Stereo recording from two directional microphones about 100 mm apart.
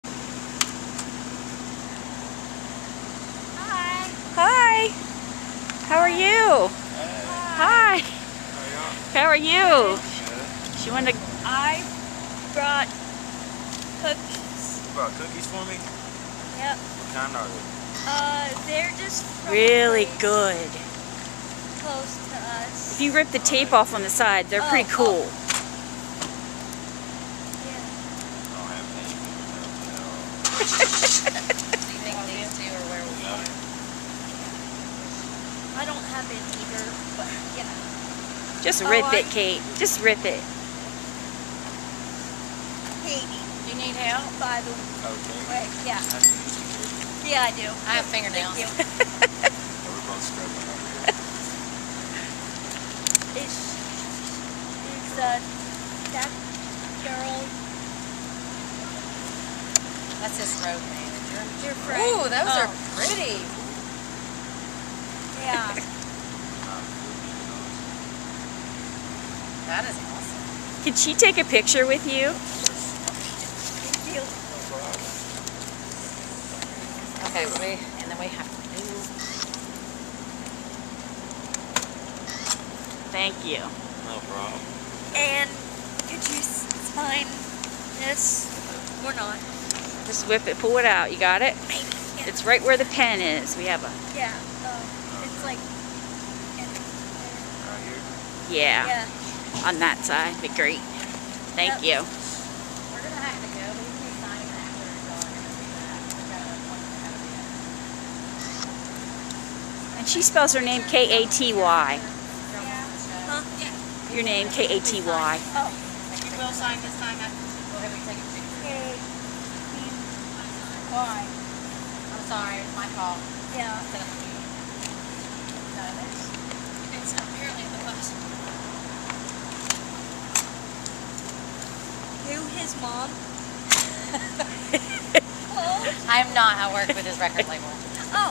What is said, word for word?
Hi. Hi. How are you? Hi. Hi. How are you? She wanted to. I brought cookies. You brought cookies for me? Yep. What kind are they? Uh, they're just really good. Close to us. If you rip the tape off on the side, they're oh, pretty cool. Oh. Yeah. I don't have anything to do you think these two are where we are? I don't have it either, but yeah. Just rip oh, it, Kate. Just rip it. Katie, do you need help? By the way, yeah. Yeah, I do. I have fingernails. Thank you. We're both struggling over here. Is, is uh, that Carol? That's his road manager. Your friend. Ooh, those oh. are pretty. Yeah. That is awesome. Can she take a picture with you? Thank you. Okay, we, and then we have to do. Thank you. No problem. And could you sign this or not? Just whip it, pull it out. You got it? Maybe. Yeah. It's right where the pen is. We have a. Yeah. Uh, it's like. In there. Right here. Yeah. Yeah. On that side. Be great. Thank yep. you. We're gonna have to go, but you can sign it after it's all gonna do that. And she spells her name K A T Y. Yeah. Huh? Yeah. Your name K A T Y. Oh. You will sign this time after. Go ahead and take a picture. K A T Y. I'm sorry, it's my fault. Yeah. No, it's apparently in the bus. Who, his mom? I'm not. I work with his record label.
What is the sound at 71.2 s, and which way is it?
Speech, 10° right (ahead or behind).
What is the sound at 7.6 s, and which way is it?
Cat, 5° right (ahead or behind).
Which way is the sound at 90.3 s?
20° right (ahead or behind).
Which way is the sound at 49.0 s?
10° right (ahead or behind).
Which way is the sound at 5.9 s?
10° right (ahead or behind).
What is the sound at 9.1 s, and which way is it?
Speech, 15° right (ahead or behind).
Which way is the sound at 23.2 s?
15° right (ahead or behind).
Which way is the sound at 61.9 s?
5° left (ahead or behind).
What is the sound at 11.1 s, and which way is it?
Vehicle, 15° right (ahead or behind).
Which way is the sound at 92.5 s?
20° right (ahead or behind).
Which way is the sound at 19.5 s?
10° right (ahead or behind).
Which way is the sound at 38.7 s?
15° right (ahead or behind).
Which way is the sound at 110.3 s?
5° right (ahead or behind).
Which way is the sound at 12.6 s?
10° right (ahead or behind).